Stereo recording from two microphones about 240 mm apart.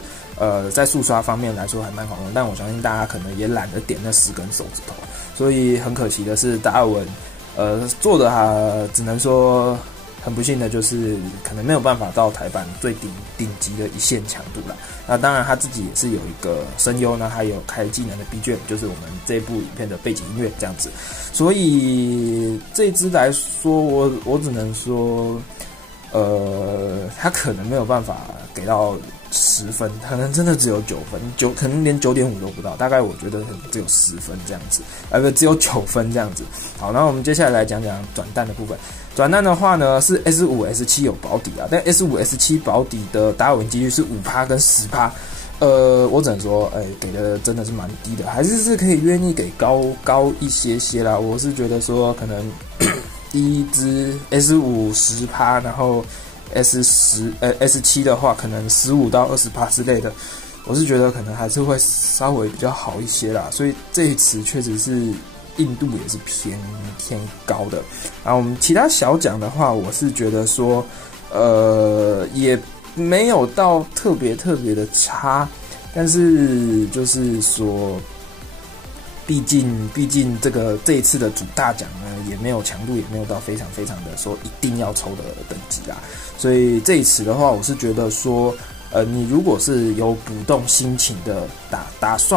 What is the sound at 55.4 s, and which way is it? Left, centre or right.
Speech, centre.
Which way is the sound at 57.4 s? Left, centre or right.
Centre.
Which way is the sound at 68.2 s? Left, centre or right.
Centre.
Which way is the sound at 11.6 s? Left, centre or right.
Centre.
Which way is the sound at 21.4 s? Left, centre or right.
Centre.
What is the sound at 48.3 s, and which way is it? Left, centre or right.
Speech, centre.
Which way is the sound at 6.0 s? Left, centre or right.
Centre.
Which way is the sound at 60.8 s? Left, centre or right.
Centre.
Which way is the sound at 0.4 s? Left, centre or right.
Centre.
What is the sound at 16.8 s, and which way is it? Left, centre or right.
Speech, centre.